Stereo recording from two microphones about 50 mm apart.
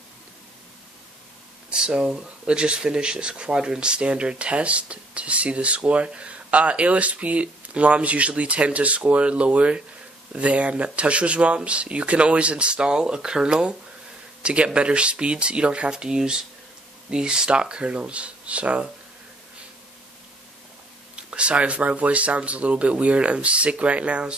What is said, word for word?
So let's just finish this quadrant standard test to see the score. Uh, A L S P ROMs usually tend to score lower than TouchWiz ROMs. You can always install a kernel to get better speeds. You don't have to use these stock kernels. So sorry if my voice sounds a little bit weird. I'm sick right now.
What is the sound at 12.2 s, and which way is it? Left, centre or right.
Speech, right.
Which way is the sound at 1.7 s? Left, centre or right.
Centre.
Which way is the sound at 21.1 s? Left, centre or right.
Right.